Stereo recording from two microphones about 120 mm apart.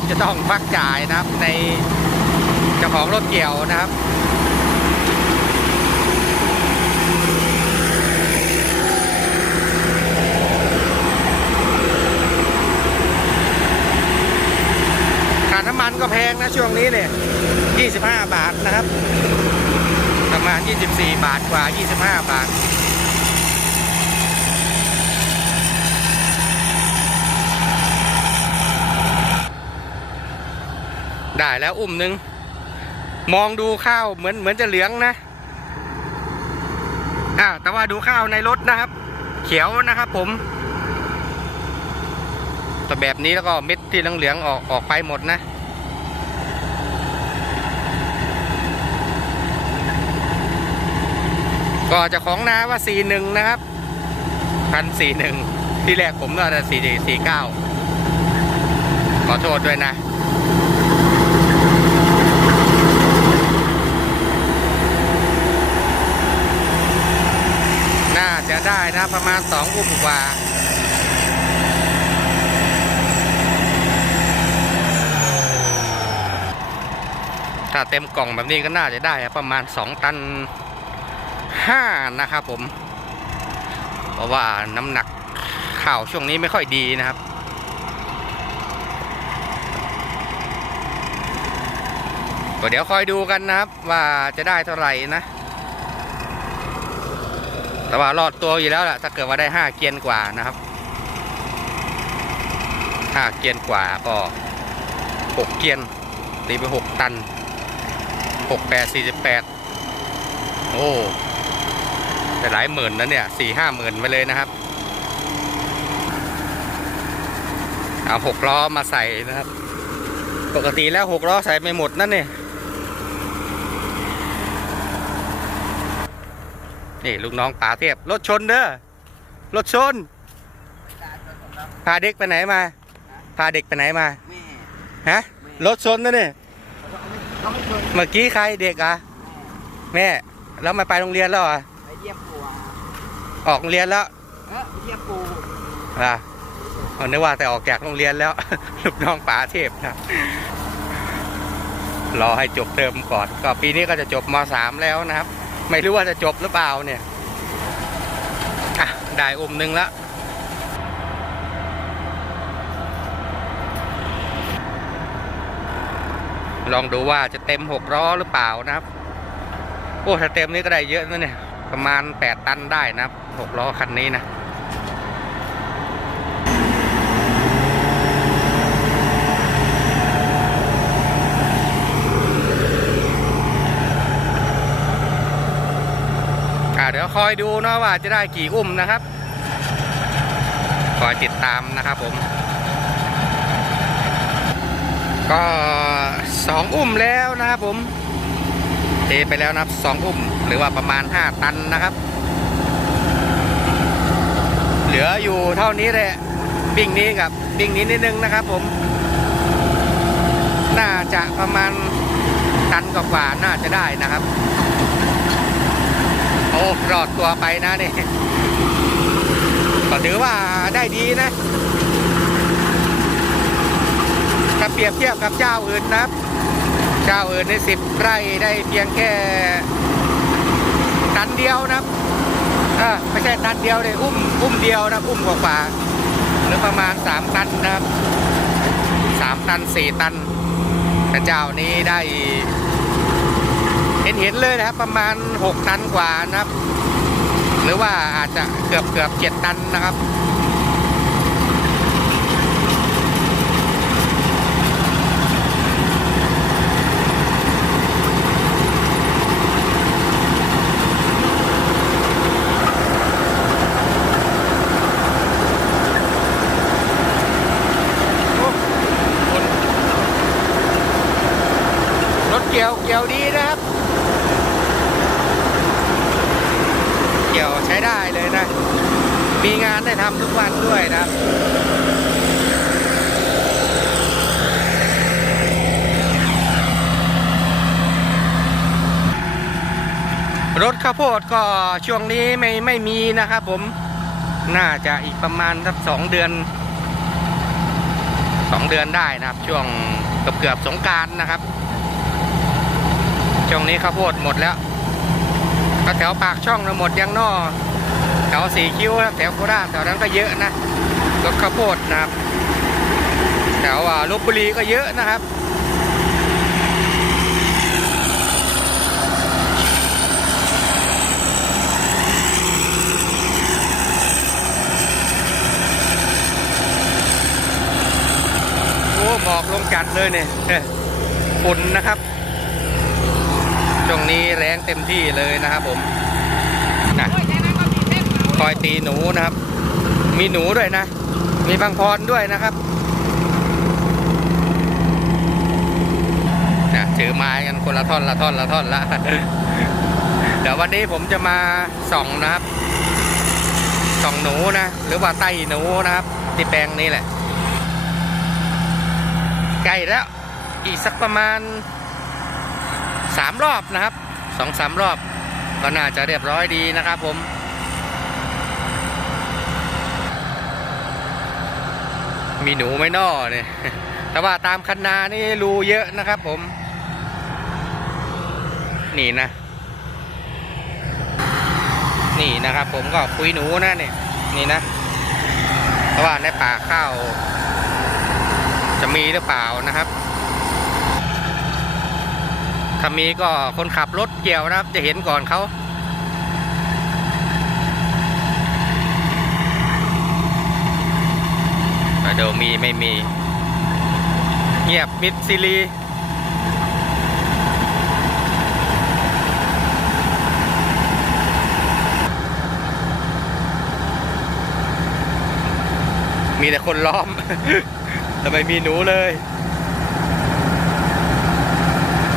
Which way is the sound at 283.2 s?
40° right (ahead or behind).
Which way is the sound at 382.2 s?
5° right (ahead or behind).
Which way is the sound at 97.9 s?
10° right (ahead or behind).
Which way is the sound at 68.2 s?
10° right (ahead or behind).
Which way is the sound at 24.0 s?
90° right.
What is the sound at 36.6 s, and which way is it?
Vehicle, 45° right (ahead or behind).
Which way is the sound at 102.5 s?
90° right.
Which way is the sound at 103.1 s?
5° right (ahead or behind).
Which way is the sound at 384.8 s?
65° right (ahead or behind).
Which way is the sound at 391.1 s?
55° right (ahead or behind).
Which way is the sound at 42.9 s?
5° right (ahead or behind).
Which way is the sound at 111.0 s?
70° right (ahead or behind).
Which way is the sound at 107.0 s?
5° right (ahead or behind).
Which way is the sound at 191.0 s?
5° right (ahead or behind).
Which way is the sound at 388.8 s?
Centre (ahead or behind).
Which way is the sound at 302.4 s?
45° right (ahead or behind).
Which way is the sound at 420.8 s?
20° right (ahead or behind).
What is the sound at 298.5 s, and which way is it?
Speech, 10° right (ahead or behind).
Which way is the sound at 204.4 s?
30° right (ahead or behind).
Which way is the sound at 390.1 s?
30° right (ahead or behind).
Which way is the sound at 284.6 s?
80° right.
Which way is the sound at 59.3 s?
5° right (ahead or behind).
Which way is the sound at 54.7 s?
5° right (ahead or behind).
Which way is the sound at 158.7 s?
5° right (ahead or behind).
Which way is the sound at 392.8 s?
10° right (ahead or behind).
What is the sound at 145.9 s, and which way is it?
Speech, 5° right (ahead or behind).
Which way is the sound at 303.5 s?
15° right (ahead or behind).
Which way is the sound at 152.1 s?
15° right (ahead or behind).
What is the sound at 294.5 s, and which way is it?
Speech, 10° right (ahead or behind).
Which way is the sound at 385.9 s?
10° right (ahead or behind).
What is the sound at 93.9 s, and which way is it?
Speech, 5° right (ahead or behind).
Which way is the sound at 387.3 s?
30° right (ahead or behind).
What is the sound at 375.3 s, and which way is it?
Speech, 10° right (ahead or behind).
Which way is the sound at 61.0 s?
35° right (ahead or behind).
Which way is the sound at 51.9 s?
5° right (ahead or behind).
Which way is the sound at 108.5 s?
Centre (ahead or behind).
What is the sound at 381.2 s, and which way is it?
Vehicle, 40° right (ahead or behind).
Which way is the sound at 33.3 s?
Centre (ahead or behind).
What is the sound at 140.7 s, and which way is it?
Speech, 15° right (ahead or behind).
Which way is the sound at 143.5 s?
10° right (ahead or behind).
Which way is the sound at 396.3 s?
50° right (ahead or behind).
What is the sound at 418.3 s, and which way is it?
Speech, 5° right (ahead or behind).